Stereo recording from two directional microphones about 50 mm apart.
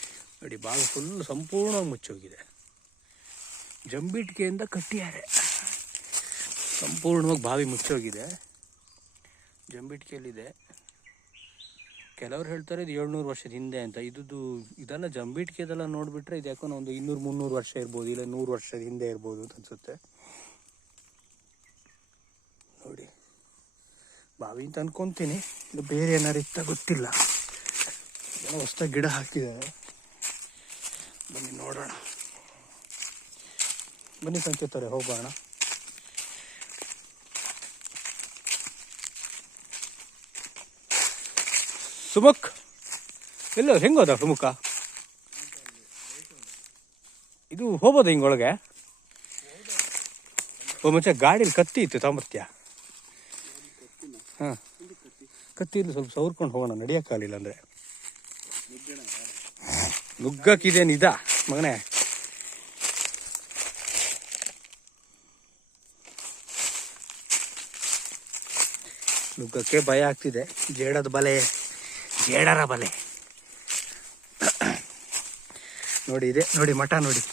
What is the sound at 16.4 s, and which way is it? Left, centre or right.
Speech, right.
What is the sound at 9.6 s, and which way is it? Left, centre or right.
Speech, right.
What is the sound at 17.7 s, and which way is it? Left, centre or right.
Speech, right.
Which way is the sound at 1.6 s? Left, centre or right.
Right.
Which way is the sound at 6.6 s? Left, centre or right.
Centre.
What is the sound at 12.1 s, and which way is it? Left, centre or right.
Speech, right.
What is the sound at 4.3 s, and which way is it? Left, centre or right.
Speech, right.